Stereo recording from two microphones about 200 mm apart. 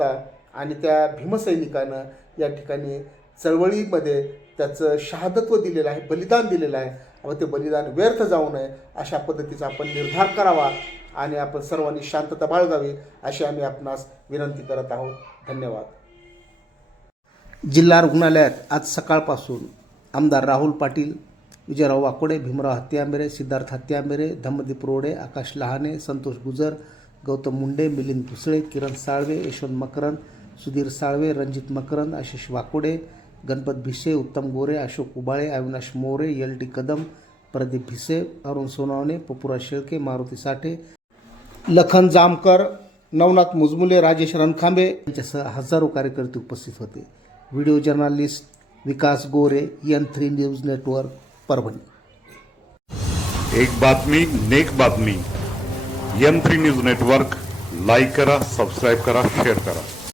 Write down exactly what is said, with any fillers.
आणि त्या भीमसैनिकानं या ठिकाणी चळवळीमध्ये त्याचं शहादत्व दिलेलं आहे, बलिदान दिलेलं आहे. व ते बलिदान व्यर्थ जाऊ नये अशा पद्धतीचा आपण निर्धार करावा आणि आपण सर्वांनी शांतता बाळगावी अशी आम्ही आपणास विनंती करत आहोत. धन्यवाद. जिल्हा रुग्णालयात आज सकाळपासून आमदार राहुल पाटील, विजयराव वाकोडे, भीमराव हत्तीआंबेरे, सिद्धार्थ हत्तीआंबेरे, धम्मदीप रोडे, आकाश लहाने, संतोष गुजर, गौतम मुंडे, मिलिंद भुसळे, किरण साळवे, यशवंत मकरन, सुधीर साळवे, रणजित मकरन, आशिष वाकोडे, गणपत भिसे, उत्तम गोरे, अशोक उबाळे, अविनाश मोरे, यल डी कदम, प्रदीप भिसे, अरुण सोनावणे, पपुरा शेळके, मारुती साठे, लखन जामकर, नवनाथ मुजमुले, राजेश रणखांबे यांच्यासह हजारो कार्यकर्ते उपस्थित होते. व्हिडिओ जर्नलिस्ट विकास गोरे, N three news network, Parbhani. एक बातमी नेक बातमी. N three news network like करा, सबस्क्राईब करा, शेअर करा.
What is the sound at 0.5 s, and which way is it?
A man's voice, 10° right (ahead or behind).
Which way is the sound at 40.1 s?
25° left (ahead or behind).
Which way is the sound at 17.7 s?
25° left (ahead or behind).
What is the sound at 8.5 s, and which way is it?
Speech, 10° right (ahead or behind).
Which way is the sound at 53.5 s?
Centre (ahead or behind).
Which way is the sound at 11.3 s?
10° right (ahead or behind).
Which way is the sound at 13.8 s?
10° right (ahead or behind).